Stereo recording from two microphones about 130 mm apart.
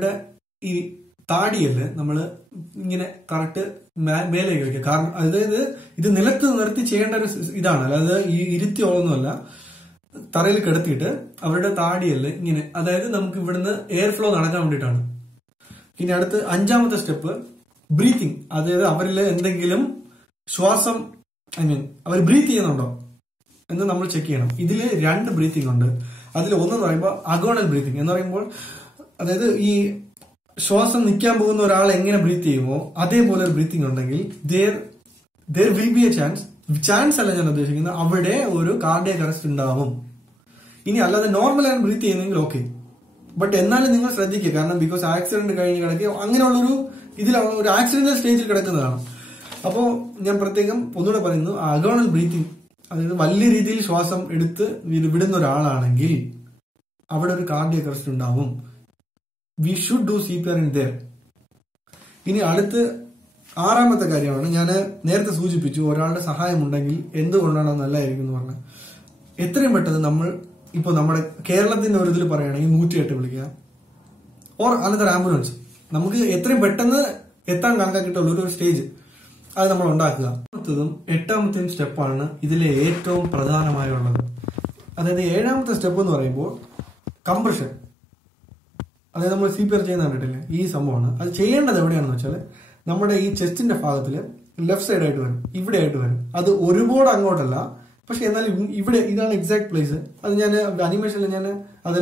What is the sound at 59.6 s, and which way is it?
A man's voice, 15° right (ahead or behind).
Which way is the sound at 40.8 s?
15° right (ahead or behind).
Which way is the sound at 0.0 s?
15° right (ahead or behind).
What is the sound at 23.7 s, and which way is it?
Speech, 10° right (ahead or behind).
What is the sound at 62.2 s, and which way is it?
Speech, 10° right (ahead or behind).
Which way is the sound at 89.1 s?
10° right (ahead or behind).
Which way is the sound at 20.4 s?
10° right (ahead or behind).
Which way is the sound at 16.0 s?
5° right (ahead or behind).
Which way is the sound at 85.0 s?
10° right (ahead or behind).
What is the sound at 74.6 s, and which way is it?
A man's voice, 10° right (ahead or behind).